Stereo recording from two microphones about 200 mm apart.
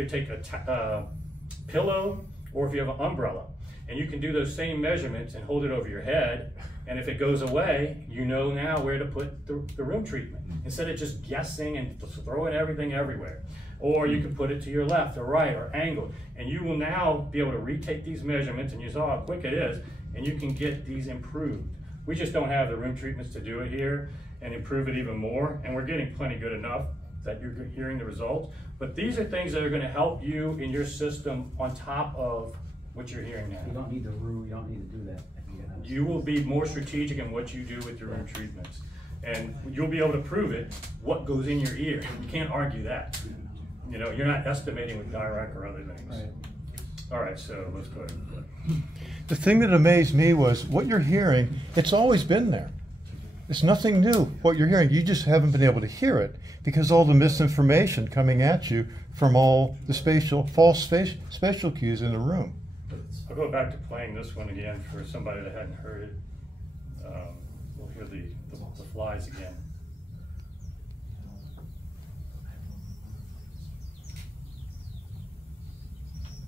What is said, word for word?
You take a t uh, pillow, or if you have an umbrella, and you can do those same measurements and hold it over your head, and if it goes away, you know now where to put the, the room treatment, instead of just guessing and throwing everything everywhere. Or you can put it to your left or right or angled, and you will now be able to retake these measurements, and you saw how quick it is, and you can get these improved. We just don't have the room treatments to do it here and improve it even more, and we're getting plenty good enough that you're hearing the results. But these are things that are going to help you in your system on top of what you're hearing now. You don't need the room, you don't need to do that. You will be more strategic in what you do with your room treatments, and you'll be able to prove it, what goes in your ear. You can't argue that. You know, you're not estimating with Dirac or other things. Right. All right, so let's go ahead and play. The thing that amazed me was what you're hearing, it's always been there. It's nothing new, what you're hearing. You just haven't been able to hear it because all the misinformation coming at you from all the spatial, false spatial, spatial cues in the room. I'll go back to playing this one again for somebody that hadn't heard it. Um, we'll hear the, the, the flies again.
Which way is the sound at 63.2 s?
Centre (ahead or behind).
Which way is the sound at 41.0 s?
Centre (ahead or behind).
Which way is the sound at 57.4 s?
15° right (ahead or behind).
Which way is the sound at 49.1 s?
5° right (ahead or behind).